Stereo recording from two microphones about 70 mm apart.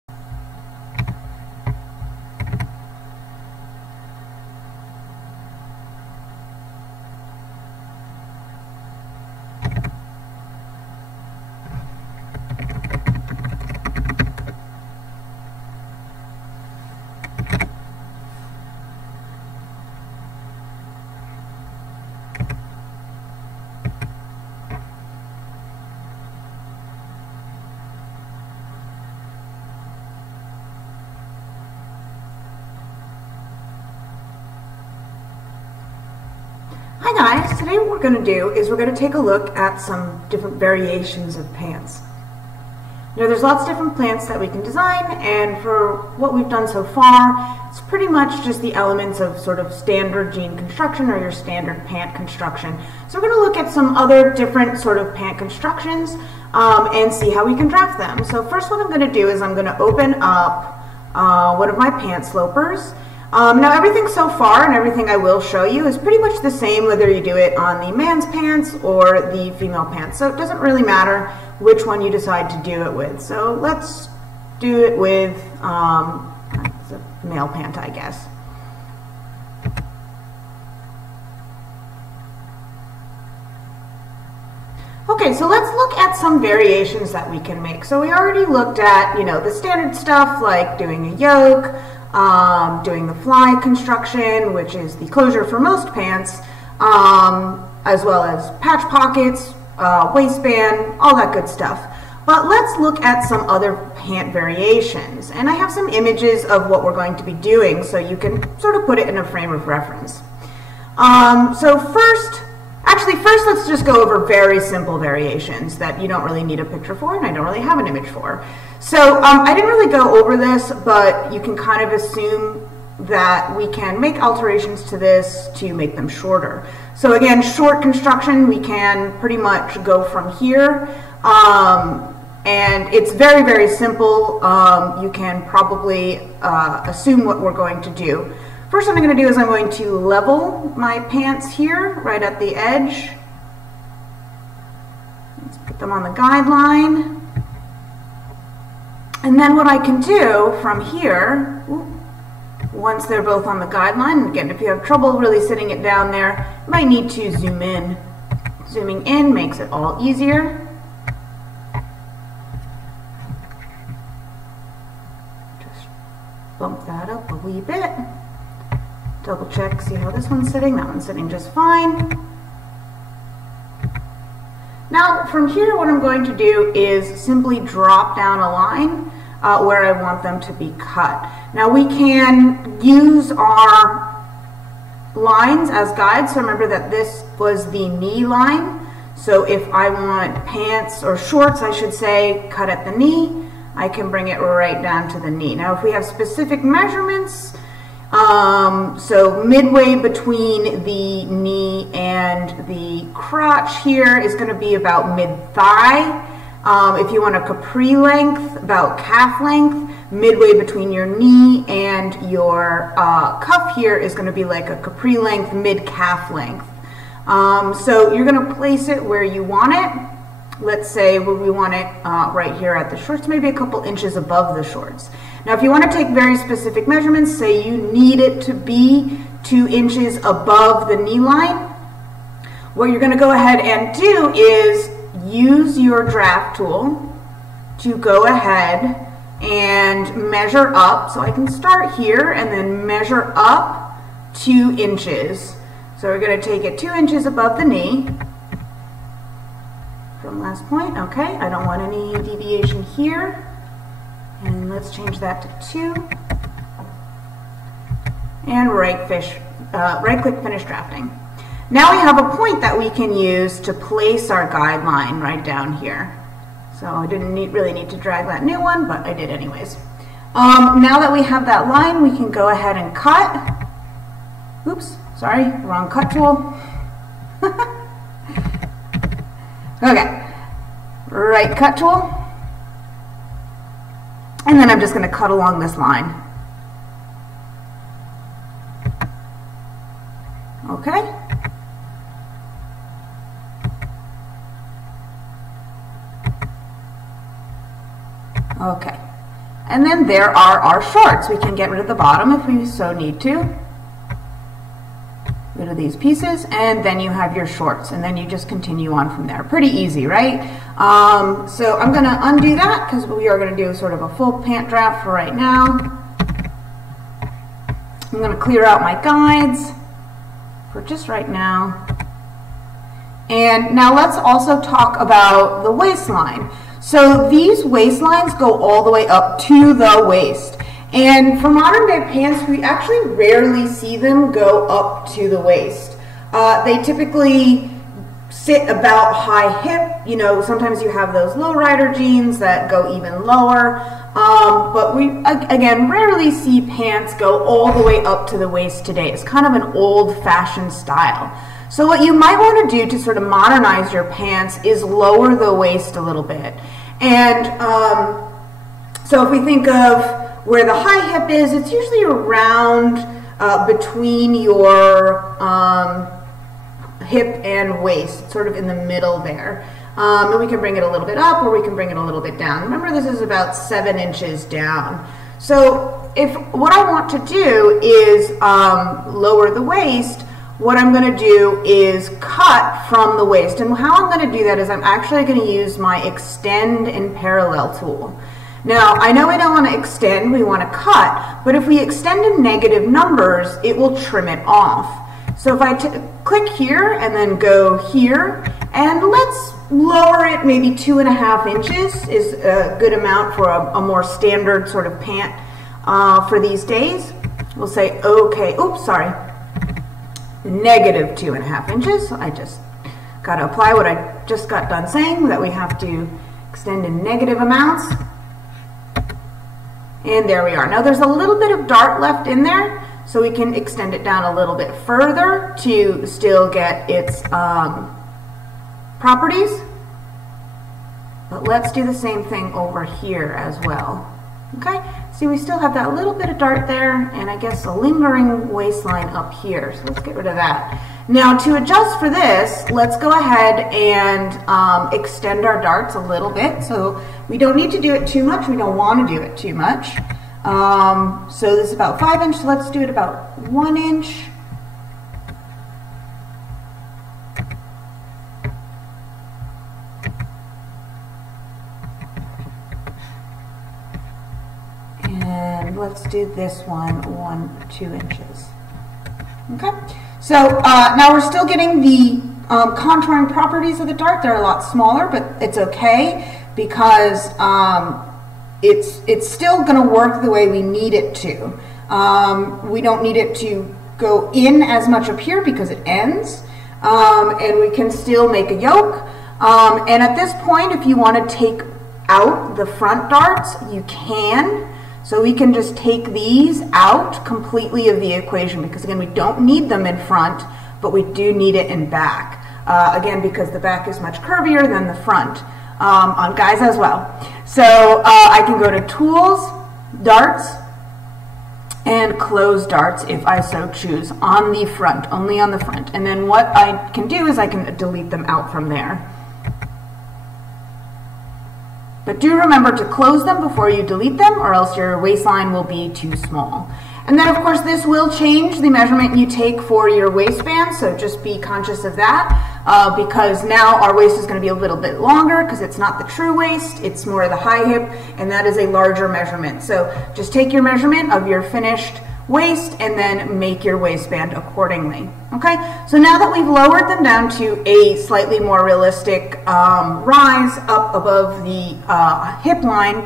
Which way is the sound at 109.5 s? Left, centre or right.
Centre.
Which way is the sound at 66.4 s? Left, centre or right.
Right.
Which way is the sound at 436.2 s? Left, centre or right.
Right.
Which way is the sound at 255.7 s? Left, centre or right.
Right.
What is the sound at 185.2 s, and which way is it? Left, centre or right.
A woman's voice, centre.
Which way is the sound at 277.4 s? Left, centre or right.
Centre.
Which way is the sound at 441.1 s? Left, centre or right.
Centre.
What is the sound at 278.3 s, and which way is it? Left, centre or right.
Typing, right.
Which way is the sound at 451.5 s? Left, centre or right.
Left.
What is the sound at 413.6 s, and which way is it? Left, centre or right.
Speech, centre.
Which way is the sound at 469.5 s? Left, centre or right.
Centre.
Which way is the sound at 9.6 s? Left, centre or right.
Right.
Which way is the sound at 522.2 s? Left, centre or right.
Centre.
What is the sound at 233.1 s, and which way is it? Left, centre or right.
A woman's voice, centre.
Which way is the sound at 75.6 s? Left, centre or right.
Right.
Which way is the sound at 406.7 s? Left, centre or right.
Right.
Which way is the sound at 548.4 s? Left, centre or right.
Centre.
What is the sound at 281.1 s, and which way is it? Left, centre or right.
A woman's voice, centre.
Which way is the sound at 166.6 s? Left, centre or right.
Centre.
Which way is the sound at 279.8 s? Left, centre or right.
Centre.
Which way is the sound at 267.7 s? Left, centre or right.
Left.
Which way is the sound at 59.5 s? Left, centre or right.
Right.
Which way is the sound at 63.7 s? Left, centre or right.
Centre.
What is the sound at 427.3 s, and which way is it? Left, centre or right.
A woman's voice, right.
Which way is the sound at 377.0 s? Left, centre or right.
Right.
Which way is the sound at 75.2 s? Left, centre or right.
Right.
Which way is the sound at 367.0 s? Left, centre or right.
Centre.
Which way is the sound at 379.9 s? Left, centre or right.
Left.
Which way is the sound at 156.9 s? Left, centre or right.
Left.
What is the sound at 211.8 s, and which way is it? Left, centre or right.
Speech, centre.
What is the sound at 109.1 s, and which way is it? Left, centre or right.
Speech, right.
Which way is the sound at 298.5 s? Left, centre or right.
Centre.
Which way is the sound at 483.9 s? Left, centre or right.
Centre.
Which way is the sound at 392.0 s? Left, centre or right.
Centre.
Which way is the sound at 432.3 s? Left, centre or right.
Right.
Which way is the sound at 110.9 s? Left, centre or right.
Centre.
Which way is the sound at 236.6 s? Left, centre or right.
Right.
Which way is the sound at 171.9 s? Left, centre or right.
Right.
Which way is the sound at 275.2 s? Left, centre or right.
Centre.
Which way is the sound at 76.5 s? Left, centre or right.
Right.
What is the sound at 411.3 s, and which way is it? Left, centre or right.
A woman's voice, centre.